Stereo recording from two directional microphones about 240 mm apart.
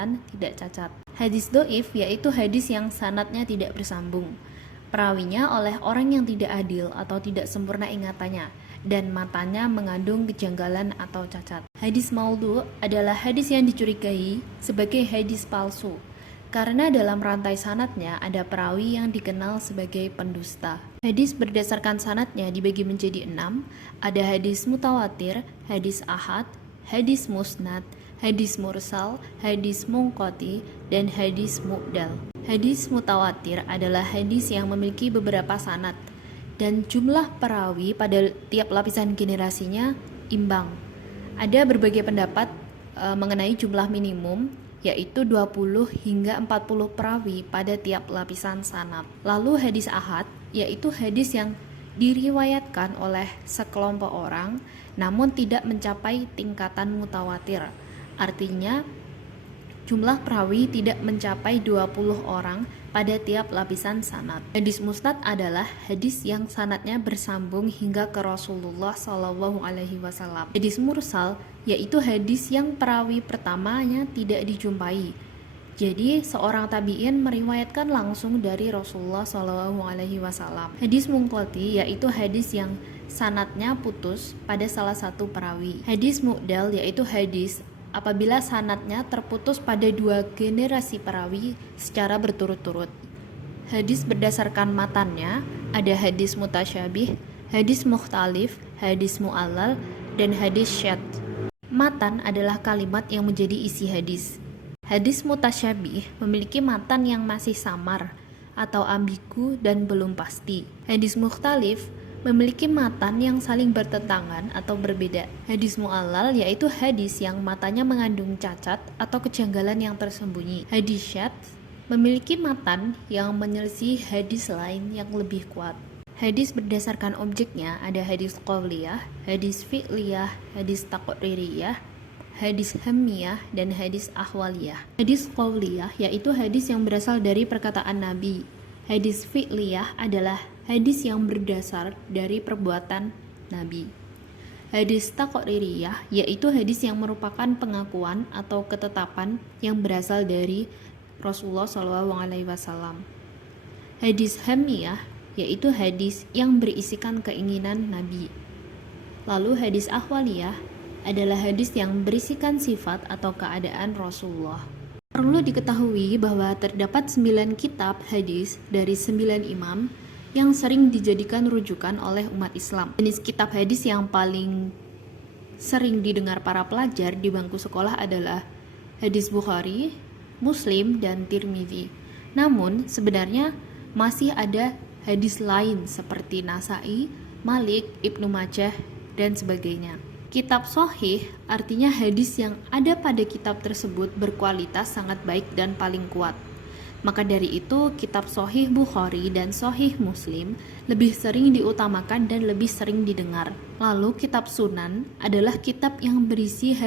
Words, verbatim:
tidak cacat. Hadis do'if yaitu hadis yang sanadnya tidak bersambung, perawinya oleh orang yang tidak adil atau tidak sempurna ingatannya, dan matanya mengandung kejanggalan atau cacat. Hadis maudhu adalah hadis yang dicurigai sebagai hadis palsu, karena dalam rantai sanadnya ada perawi yang dikenal sebagai pendusta. Hadis berdasarkan sanadnya dibagi menjadi enam, ada hadis mutawatir, hadis ahad, hadis musnad, hadis mursal, hadis munqati, dan hadis mu'dal. Hadis mutawatir adalah hadis yang memiliki beberapa sanad, dan jumlah perawi pada tiap lapisan generasinya imbang. Ada berbagai pendapat e, mengenai jumlah minimum, yaitu dua puluh hingga empat puluh perawi pada tiap lapisan sanad. Lalu hadis ahad, yaitu hadis yang diriwayatkan oleh sekelompok orang, namun tidak mencapai tingkatan mutawatir. Artinya, jumlah perawi tidak mencapai dua puluh orang pada tiap lapisan sanad. Hadis musnad adalah hadis yang sanadnya bersambung hingga ke Rasulullah shallallahu alaihi wasallam. Hadis mursal yaitu hadis yang perawi pertamanya tidak dijumpai. Jadi seorang tabi'in meriwayatkan langsung dari Rasulullah shallallahu alaihi wasallam. Hadis munqati yaitu hadis yang sanadnya putus pada salah satu perawi. Hadis mu'dal yaitu hadis apabila sanadnya terputus pada dua generasi perawi secara berturut-turut. Hadis berdasarkan matannya ada hadis mutasyabih, hadis mukhtalif, hadis mu'allal, dan hadis syadz. Matan adalah kalimat yang menjadi isi hadis. Hadis mutasyabih memiliki matan yang masih samar atau ambigu dan belum pasti. Hadis mukhtalif memiliki matan yang saling bertentangan atau berbeda. Hadis mu'allal yaitu hadis yang matanya mengandung cacat atau kejanggalan yang tersembunyi. Hadis syadz memiliki matan yang menyelisih hadis lain yang lebih kuat. Hadis berdasarkan objeknya ada hadis qauliyah, hadis fi'liyah, hadis taqririyah, hadis hamiyah, dan hadis ahwaliyah. Hadis qauliyah yaitu hadis yang berasal dari perkataan Nabi. Hadis fi'liyah adalah hadis yang berdasar dari perbuatan Nabi. Hadis taqririyah yaitu hadis yang merupakan pengakuan atau ketetapan yang berasal dari Rasulullah shallallahu alaihi wasallam. Hadis hamiyah yaitu hadis yang berisikan keinginan Nabi. Lalu hadis ahwaliyah adalah hadis yang berisikan sifat atau keadaan Rasulullah. Perlu diketahui bahwa terdapat sembilan kitab hadis dari sembilan imam yang sering dijadikan rujukan oleh umat Islam. Jenis kitab hadis yang paling sering didengar para pelajar di bangku sekolah adalah hadis Bukhari, Muslim, dan Tirmidzi. Namun sebenarnya masih ada hadis lain seperti Nasai, Malik, Ibnu Majah, dan sebagainya. Kitab Shahih artinya hadis yang ada pada kitab tersebut berkualitas sangat baik dan paling kuat. Maka dari itu, kitab Shahih Bukhari dan Shahih Muslim lebih sering diutamakan dan lebih sering didengar. Lalu kitab Sunan adalah kitab yang berisi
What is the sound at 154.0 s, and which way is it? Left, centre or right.
A woman's voice, right.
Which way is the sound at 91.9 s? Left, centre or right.
Right.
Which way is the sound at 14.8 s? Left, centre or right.
Right.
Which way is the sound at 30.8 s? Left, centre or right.
Right.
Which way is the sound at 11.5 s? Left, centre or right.
Right.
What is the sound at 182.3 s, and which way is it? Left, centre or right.
A woman's voice, right.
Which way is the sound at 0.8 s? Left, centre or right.
Right.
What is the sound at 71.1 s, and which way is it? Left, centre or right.
A woman's voice, right.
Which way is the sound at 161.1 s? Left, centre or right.
Right.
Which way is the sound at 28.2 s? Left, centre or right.
Right.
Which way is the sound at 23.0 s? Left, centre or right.
Right.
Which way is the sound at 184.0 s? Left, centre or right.
Right.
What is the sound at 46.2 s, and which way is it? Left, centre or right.
A woman's voice, right.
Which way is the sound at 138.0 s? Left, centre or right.
Right.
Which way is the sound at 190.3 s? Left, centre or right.
Right.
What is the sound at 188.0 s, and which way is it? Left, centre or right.
A woman's voice, right.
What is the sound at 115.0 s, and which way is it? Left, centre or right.
A woman's voice, right.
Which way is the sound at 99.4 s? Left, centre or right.
Right.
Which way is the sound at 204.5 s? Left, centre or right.
Right.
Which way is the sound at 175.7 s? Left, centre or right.
Right.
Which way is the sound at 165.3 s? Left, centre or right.
Right.